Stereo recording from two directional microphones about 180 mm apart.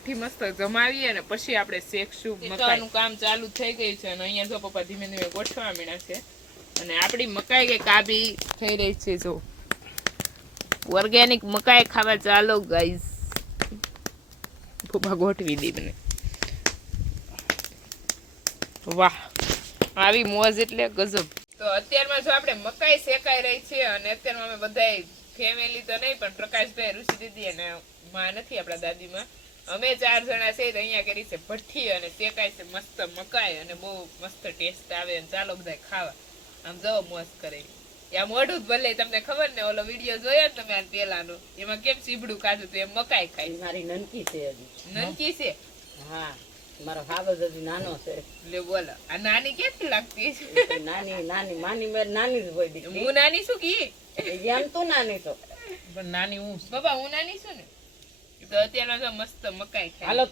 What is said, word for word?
મસ્ત જમાવીએ ને પછી આપણે શેકશું. મકાઈનું કામ ચાલુ થઈ ગયું છે અને અહીંયા જો પપ્પા ધીમે ધીમે ગોઠવા મીણા છે અને આપણી મકાઈ કે કાબી થઈ રહી છે. જો ઓર્ગેનિક મકાઈ ખાવા ચાલો ગાઈઝ. પપ્પા ગોઠવી દી મને. વાહ આવી મોજ એટલે ગજબ. તો અત્યારમાં જો આપણે મકાઈ શેકાઈ રહી છે અને અત્યારમાં અમે બધા ફેમિલી તો નહીં પણ પ્રકાશભાઈ, ઋષિ દીદી અને માં નથી આપણા દાદીમાં, અમે ચાર જણા છે. અહીંયા કરી છે ભઠ્ઠી અને શેકાય છે મસ્ત મકાઈ અને બહુ મસ્ત ટેસ્ટ આવે. ચાલો બધા ખાવા. આમ જવો મોજ કરે. આ મોઢું ભલે તમને ખબર ને ઓલો વિડીયો જોયો ને તમે પેલાનો, એમાં કેમ સીબડું ખાધું તો એમ મકાઈ ખાઈ. મારી નનકી છે હજી. નનકી છે? હા મારો હાવ જ હજી નાનો છે. લે બોલો આ નાની કેવી લાગતી છે? નાની નાની માની મેર નાની જ હોય દીકરી. હું નાની છું કી? એમ તું નાની છો પણ નાની હું. બાબા હું નાની છું ને. તો અત્યારમાં તો મસ્ત મકાઈ ખાય. હાલો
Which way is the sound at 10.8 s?
5° right (ahead or behind).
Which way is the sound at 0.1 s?
Centre (ahead or behind).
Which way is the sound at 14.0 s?
15° left (ahead or behind).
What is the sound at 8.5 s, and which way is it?
A woman's voice, 30° right (ahead or behind).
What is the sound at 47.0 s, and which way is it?
Speech, 15° right (ahead or behind).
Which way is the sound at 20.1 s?
Centre (ahead or behind).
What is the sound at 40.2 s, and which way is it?
Speech, 10° right (ahead or behind).